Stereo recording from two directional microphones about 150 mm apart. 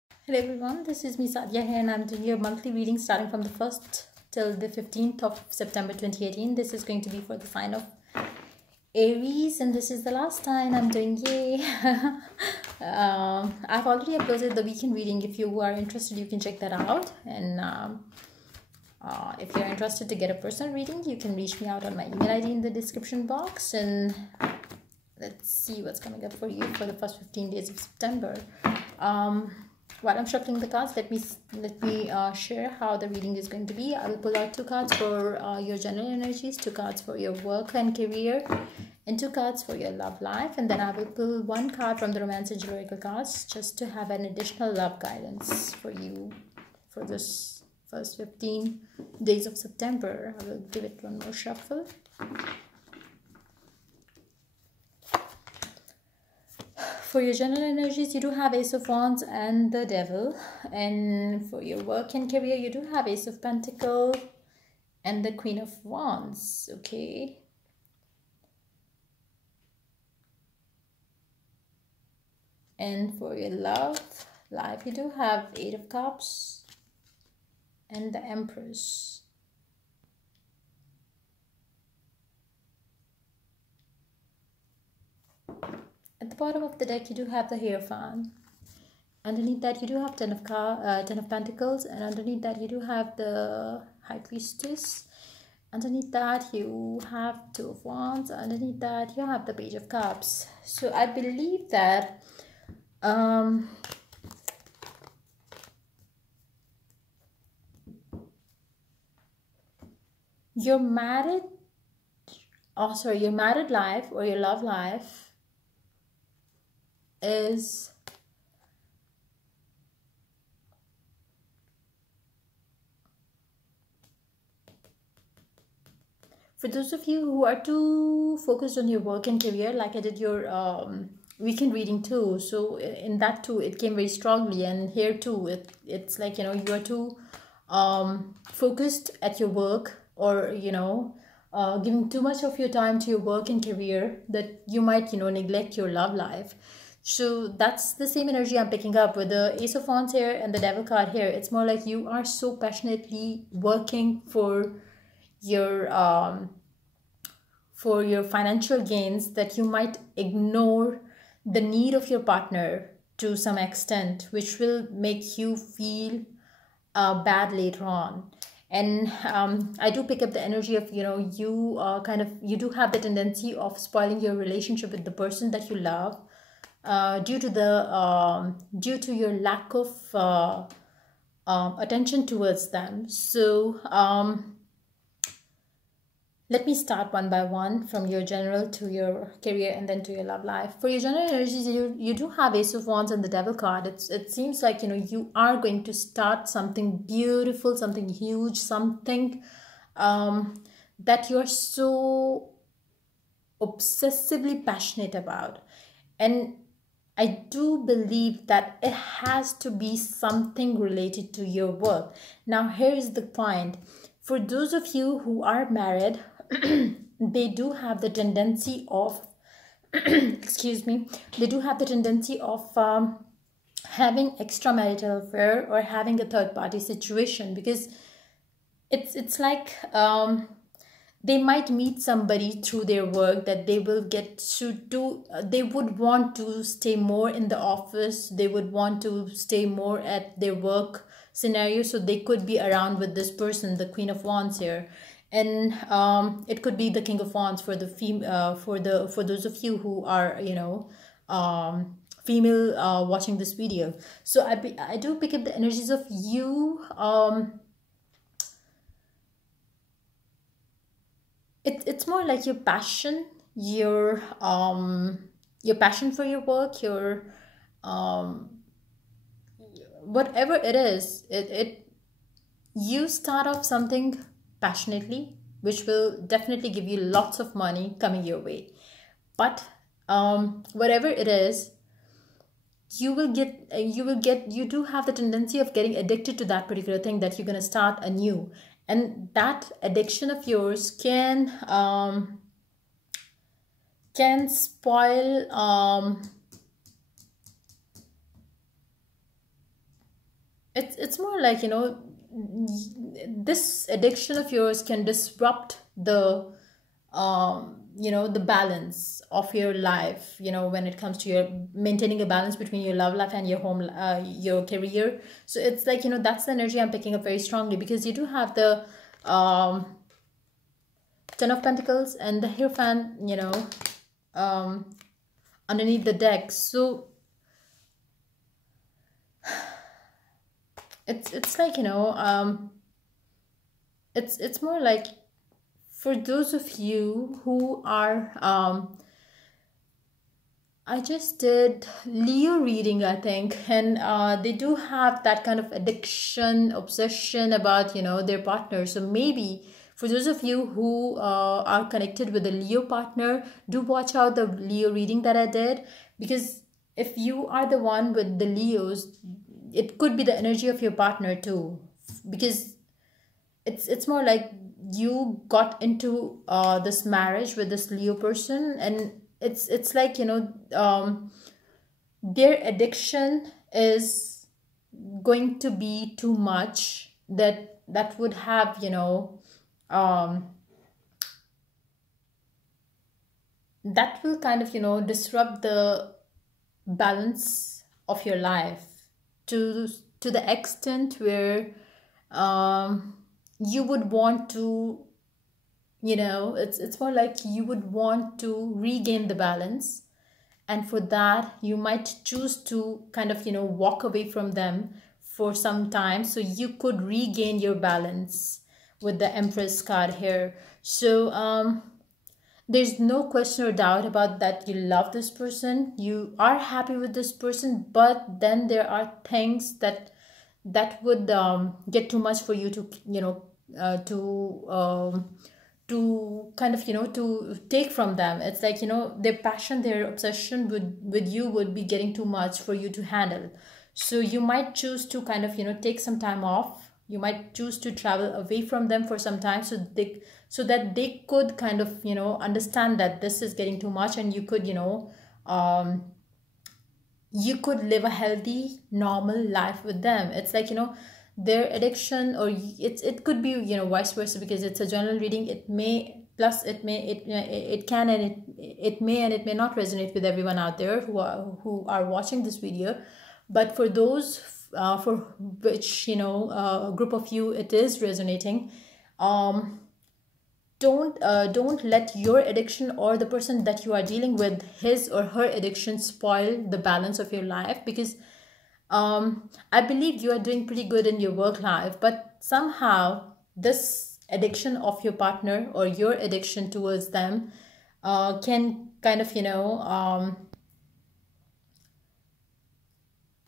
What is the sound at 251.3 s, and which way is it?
A woman's voice, 5° right (ahead or behind).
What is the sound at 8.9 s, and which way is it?
Speech, 10° right (ahead or behind).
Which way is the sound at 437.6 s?
10° right (ahead or behind).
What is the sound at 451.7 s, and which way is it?
Speech, 10° right (ahead or behind).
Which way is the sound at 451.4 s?
15° left (ahead or behind).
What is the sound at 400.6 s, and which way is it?
A woman's voice, 10° right (ahead or behind).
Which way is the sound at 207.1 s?
5° right (ahead or behind).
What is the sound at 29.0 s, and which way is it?
Speech, 10° right (ahead or behind).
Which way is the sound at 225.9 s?
10° right (ahead or behind).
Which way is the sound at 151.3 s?
10° right (ahead or behind).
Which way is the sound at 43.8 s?
10° right (ahead or behind).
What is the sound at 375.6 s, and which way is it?
Speech, 5° right (ahead or behind).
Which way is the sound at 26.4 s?
10° right (ahead or behind).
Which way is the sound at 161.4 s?
10° left (ahead or behind).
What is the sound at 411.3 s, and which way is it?
A woman's voice, 5° right (ahead or behind).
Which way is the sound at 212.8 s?
5° right (ahead or behind).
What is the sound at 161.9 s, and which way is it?
A woman's voice, 10° right (ahead or behind).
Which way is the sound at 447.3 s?
10° right (ahead or behind).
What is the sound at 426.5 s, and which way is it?
Speech, 10° right (ahead or behind).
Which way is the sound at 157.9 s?
5° right (ahead or behind).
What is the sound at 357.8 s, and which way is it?
Speech, 10° right (ahead or behind).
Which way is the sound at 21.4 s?
10° right (ahead or behind).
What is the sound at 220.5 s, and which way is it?
A woman's voice, 5° right (ahead or behind).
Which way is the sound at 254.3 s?
10° right (ahead or behind).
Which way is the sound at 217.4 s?
5° right (ahead or behind).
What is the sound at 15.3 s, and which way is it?
Speech, 10° right (ahead or behind).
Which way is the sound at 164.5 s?
10° right (ahead or behind).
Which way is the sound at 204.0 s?
10° right (ahead or behind).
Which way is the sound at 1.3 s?
10° right (ahead or behind).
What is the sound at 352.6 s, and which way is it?
Speech, 10° right (ahead or behind).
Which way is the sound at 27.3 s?
55° left (ahead or behind).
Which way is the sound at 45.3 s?
20° left (ahead or behind).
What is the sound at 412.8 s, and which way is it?
Speech, 10° right (ahead or behind).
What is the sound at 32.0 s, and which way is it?
Speech, 10° right (ahead or behind).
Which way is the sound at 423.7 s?
10° right (ahead or behind).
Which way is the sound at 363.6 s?
10° right (ahead or behind).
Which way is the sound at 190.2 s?
5° right (ahead or behind).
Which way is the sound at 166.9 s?
5° right (ahead or behind).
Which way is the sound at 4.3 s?
10° right (ahead or behind).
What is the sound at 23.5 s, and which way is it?
Speech, 10° right (ahead or behind).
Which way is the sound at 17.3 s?
10° right (ahead or behind).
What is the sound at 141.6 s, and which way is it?
A woman's voice, 10° right (ahead or behind).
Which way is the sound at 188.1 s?
10° right (ahead or behind).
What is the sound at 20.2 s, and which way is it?
Speech, 10° right (ahead or behind).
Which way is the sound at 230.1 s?
5° right (ahead or behind).